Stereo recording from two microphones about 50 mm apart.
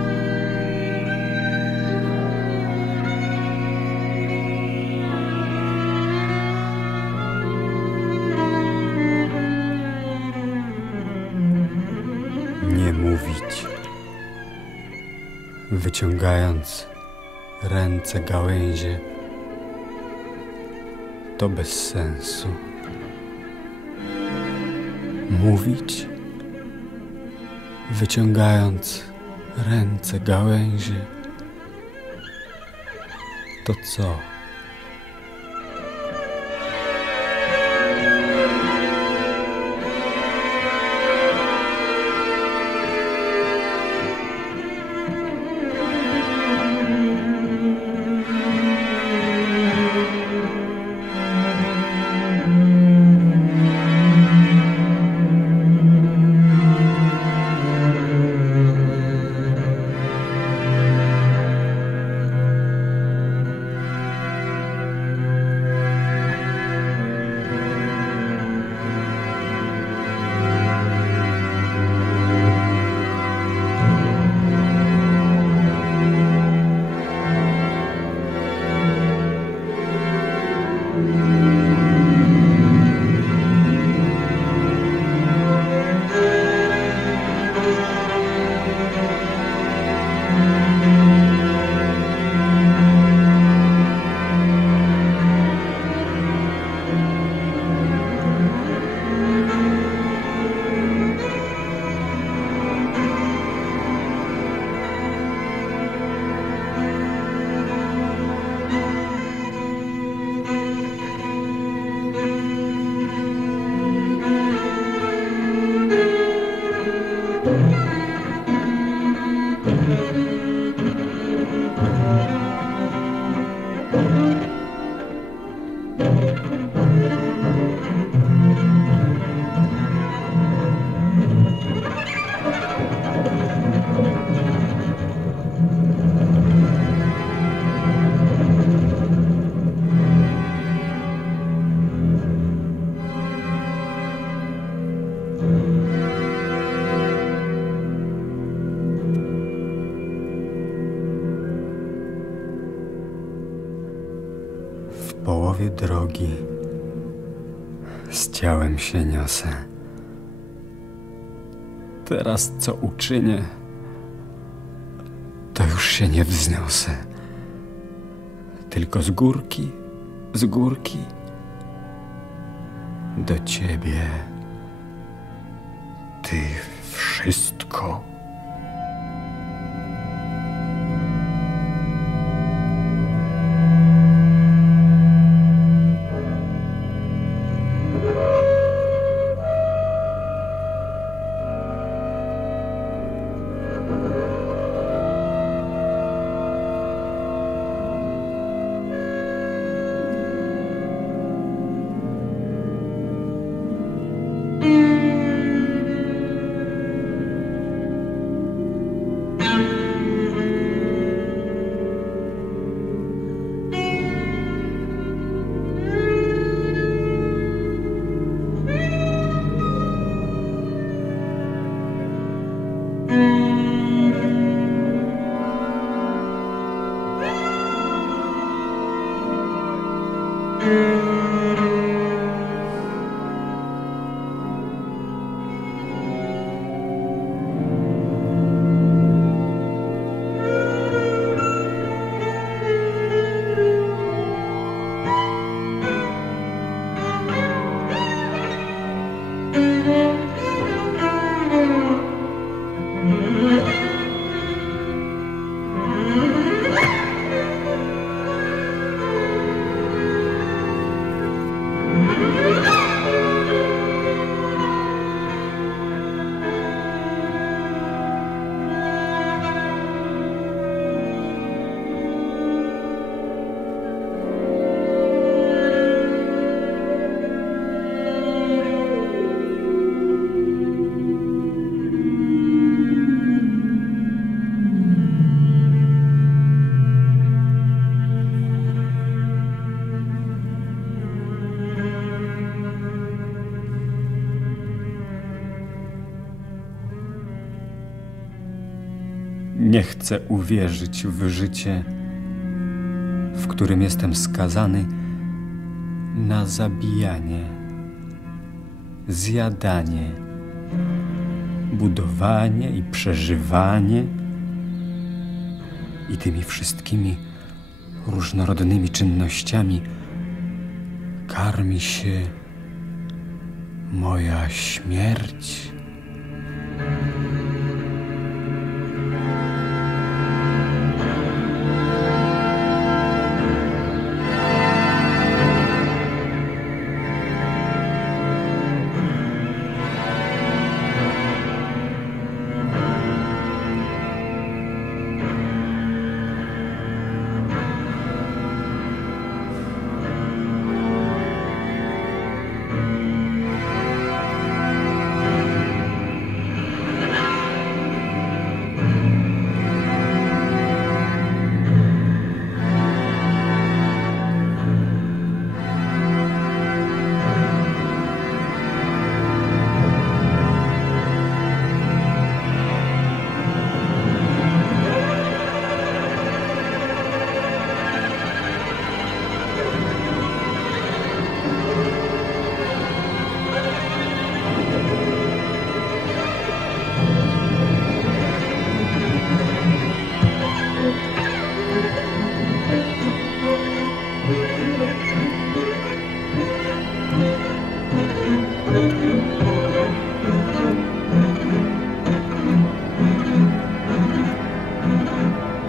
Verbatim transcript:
Nie mówić. Wyciągając ręce gałęzie, to bez sensu. Mówić, wyciągając ręce gałęzie, to co? W połowie drogi z ciałem się niosę. Teraz co uczynię, to już się nie wzniosę. Tylko z górki, z górki do ciebie. Ty wszystko. Nie chcę uwierzyć w życie, w którym jestem skazany na zabijanie, zjadanie, budowanie i przeżywanie i tymi wszystkimi różnorodnymi czynnościami karmi się moja śmierć.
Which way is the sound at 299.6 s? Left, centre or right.
Centre.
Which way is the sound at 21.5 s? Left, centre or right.
Centre.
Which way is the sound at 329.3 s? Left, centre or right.
Centre.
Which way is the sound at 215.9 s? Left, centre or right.
Centre.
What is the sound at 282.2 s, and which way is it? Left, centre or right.
Music, right.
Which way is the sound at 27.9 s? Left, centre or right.
Centre.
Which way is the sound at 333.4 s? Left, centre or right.
Right.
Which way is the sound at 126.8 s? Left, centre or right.
Centre.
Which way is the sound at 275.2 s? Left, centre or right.
Centre.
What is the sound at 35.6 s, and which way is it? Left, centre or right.
Music, centre.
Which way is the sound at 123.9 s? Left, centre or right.
Centre.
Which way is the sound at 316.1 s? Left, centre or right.
Centre.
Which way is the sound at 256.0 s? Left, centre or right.
Centre.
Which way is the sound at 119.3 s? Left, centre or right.
Centre.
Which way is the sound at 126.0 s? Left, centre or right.
Centre.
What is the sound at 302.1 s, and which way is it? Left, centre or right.
Music, centre.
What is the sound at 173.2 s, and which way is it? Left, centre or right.
Speech, centre.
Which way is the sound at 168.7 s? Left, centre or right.
Centre.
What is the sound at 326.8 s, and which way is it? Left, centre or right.
Music, right.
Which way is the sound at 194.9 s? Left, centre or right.
Centre.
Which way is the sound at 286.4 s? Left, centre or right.
Right.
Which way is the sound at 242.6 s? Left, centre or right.
Centre.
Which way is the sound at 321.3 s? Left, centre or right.
Centre.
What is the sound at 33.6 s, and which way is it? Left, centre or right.
Speech, centre.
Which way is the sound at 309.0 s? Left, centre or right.
Centre.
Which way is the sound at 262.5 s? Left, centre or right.
Centre.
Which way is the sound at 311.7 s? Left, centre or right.
Centre.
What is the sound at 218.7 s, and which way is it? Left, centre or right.
Cat, centre.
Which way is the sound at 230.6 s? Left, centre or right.
Centre.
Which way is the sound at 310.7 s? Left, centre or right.
Centre.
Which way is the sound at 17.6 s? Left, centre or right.
Centre.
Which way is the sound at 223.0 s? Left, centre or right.
Centre.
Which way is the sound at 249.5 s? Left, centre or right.
Centre.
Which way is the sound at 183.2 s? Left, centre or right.
Centre.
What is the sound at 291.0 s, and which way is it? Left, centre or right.
Cello, right.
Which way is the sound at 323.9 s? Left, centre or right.
Centre.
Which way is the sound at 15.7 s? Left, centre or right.
Centre.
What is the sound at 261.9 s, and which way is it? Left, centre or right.
Music, centre.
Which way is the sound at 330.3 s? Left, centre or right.
Right.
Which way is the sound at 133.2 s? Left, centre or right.
Centre.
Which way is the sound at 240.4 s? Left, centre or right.
Centre.